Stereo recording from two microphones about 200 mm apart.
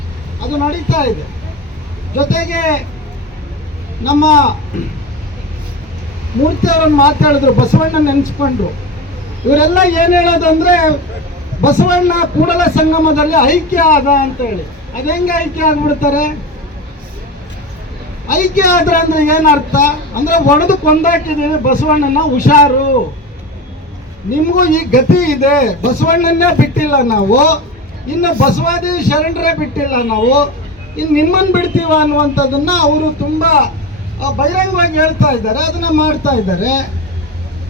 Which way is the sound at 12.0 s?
45° left (ahead or behind).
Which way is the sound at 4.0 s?
45° left (ahead or behind).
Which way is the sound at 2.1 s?
45° left (ahead or behind).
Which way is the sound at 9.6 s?
45° left (ahead or behind).